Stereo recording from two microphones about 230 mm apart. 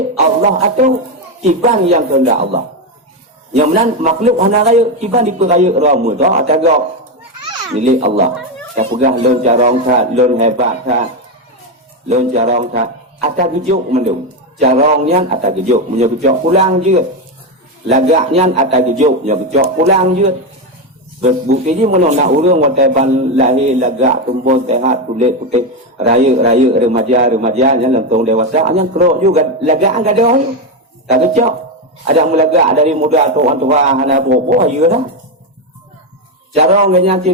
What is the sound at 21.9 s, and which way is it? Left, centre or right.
A man's voice, right.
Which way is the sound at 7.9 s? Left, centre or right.
Right.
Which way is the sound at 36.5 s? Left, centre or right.
Right.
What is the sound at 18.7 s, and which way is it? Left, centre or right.
A man's voice, right.